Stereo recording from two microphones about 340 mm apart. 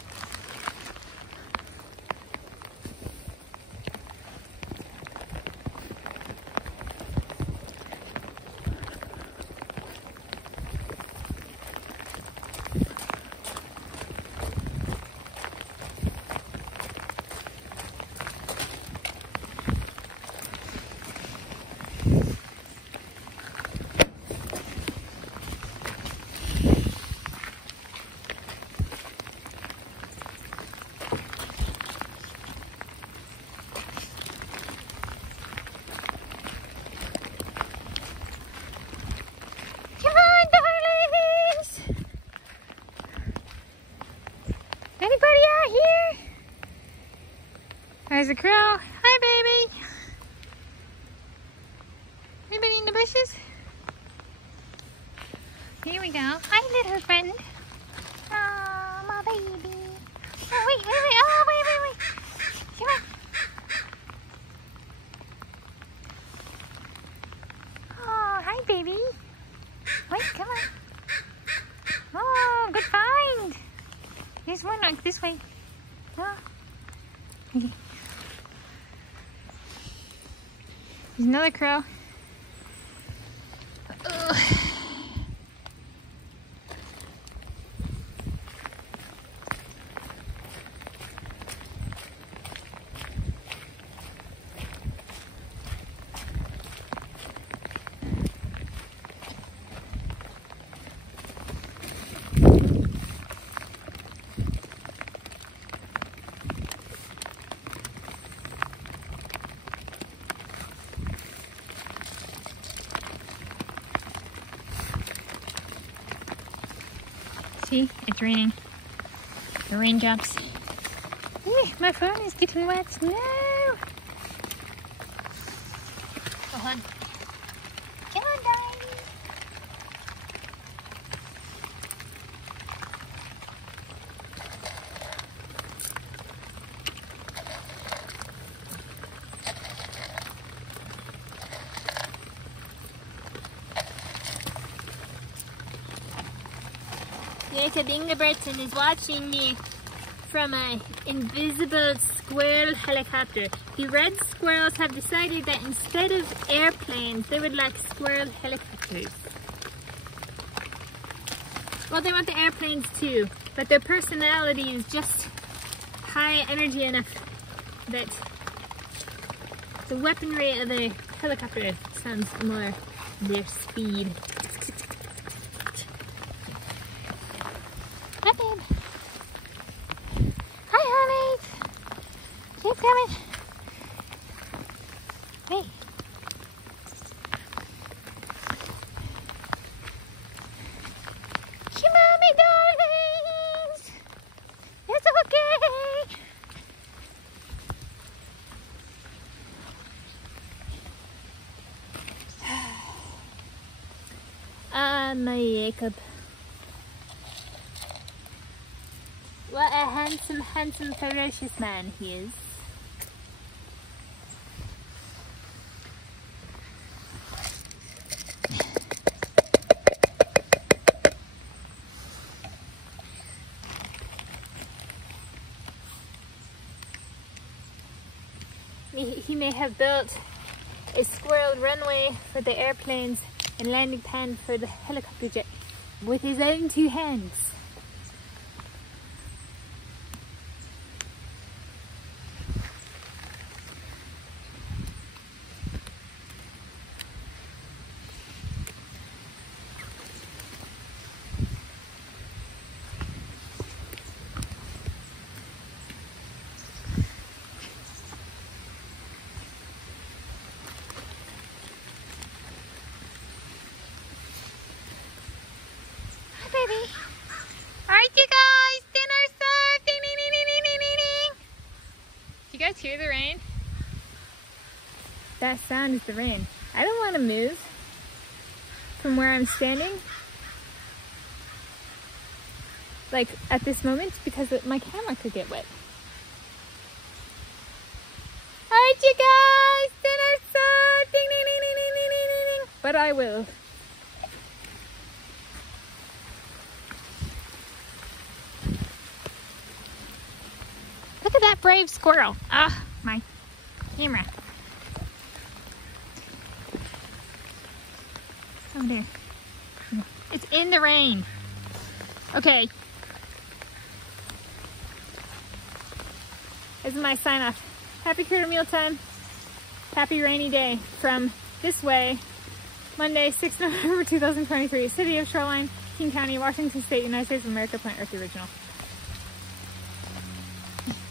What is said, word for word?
There's a crow. Hi, baby. Anybody in the bushes? Here we go. Hi, little friend. Oh, my baby. Oh, wait, wait, wait. Oh, wait, wait, wait. Come on. Oh, hi, baby. Wait, come on. Oh, good find. There's one like this way. Oh. Okay. There's another crow. Ugh. See, it's raining. The raindrops. Eh, my phone is getting wet. No! Go on. Come on, darling. Jacob Ingebertsen is watching me from an invisible squirrel helicopter. The red squirrels have decided that instead of airplanes, they would like squirrel helicopters. Well, they want the airplanes too, but their personality is just high energy enough that the weaponry of a helicopter sounds more their speed. Keep coming. Hey. Come on, my darlings. It's okay. Anna Jacob. What a handsome, handsome, ferocious man he is. He may have built a squirrel runway for the airplanes and landing pad for the helicopter jet with his own two hands. Baby. Alright, you guys, dinner served. Ding, ding, ding, ding, ding, ding, ding. Do you guys hear the rain? That sound is the rain. I don't want to move from where I'm standing, like at this moment, because my camera could get wet. Alright, you guys, dinner served. Ding, ding, ding, ding, ding, ding, ding, ding. But I will. Look at that brave squirrel. Ah, my camera. Over there. It's in the rain. Okay. This is my sign off. Happy critter meal time. Happy rainy day from this way. Monday, sixth of November two thousand twenty-three. City of Shoreline, King County, Washington State, United States of America. Plant Earth Original.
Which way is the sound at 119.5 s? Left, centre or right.
Centre.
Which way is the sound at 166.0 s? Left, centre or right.
Centre.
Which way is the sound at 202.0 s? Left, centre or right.
Centre.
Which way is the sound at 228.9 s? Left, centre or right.
Centre.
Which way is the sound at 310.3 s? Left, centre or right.
Centre.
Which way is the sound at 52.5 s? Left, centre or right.
Centre.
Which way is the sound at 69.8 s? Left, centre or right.
Left.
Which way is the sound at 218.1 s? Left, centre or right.
Centre.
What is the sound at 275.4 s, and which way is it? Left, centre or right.
Speech, centre.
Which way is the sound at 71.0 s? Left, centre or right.
Left.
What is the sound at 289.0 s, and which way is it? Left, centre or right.
Child singing, centre.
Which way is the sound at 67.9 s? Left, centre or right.
Centre.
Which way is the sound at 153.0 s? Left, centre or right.
Left.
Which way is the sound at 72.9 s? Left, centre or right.
Centre.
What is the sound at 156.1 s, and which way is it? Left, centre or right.
Speech, centre.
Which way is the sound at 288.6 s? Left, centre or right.
Centre.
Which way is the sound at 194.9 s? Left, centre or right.
Centre.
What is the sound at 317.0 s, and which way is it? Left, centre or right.
Speech, centre.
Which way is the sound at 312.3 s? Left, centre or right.
Centre.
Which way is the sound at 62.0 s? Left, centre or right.
Left.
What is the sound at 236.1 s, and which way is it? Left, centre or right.
Speech, centre.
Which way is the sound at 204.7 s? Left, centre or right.
Centre.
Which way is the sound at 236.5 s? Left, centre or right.
Centre.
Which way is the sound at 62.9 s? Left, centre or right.
Left.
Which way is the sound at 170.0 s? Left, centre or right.
Centre.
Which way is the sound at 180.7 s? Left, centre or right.
Centre.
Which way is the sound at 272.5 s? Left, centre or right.
Centre.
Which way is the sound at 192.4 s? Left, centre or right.
Centre.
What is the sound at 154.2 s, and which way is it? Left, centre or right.
Speech, centre.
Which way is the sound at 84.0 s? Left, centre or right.
Centre.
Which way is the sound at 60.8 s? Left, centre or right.
Left.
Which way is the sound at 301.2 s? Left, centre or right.
Centre.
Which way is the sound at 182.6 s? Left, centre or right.
Centre.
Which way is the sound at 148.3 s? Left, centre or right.
Centre.